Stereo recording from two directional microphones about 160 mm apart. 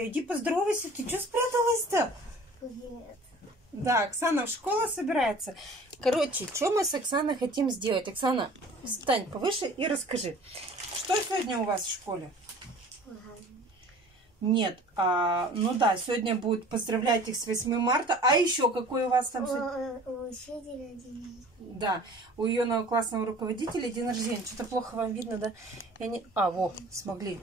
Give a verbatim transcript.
Иди поздоровайся, ты что спряталась-то? Привет. Да, Оксана в школу собирается. Короче, что мы с Оксаной хотим сделать? Оксана, встань повыше и расскажи. Что сегодня у вас в школе? Нет, а, ну да, сегодня будут поздравлять их с восьмым марта. А еще какой у вас там? У, у, у день рождения. Да, у ее классного руководителя день рождения. Что-то плохо вам видно, да? Я не... А, во, смогли.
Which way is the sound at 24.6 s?
15° right (ahead or behind).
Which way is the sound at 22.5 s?
25° right (ahead or behind).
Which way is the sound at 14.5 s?
30° right (ahead or behind).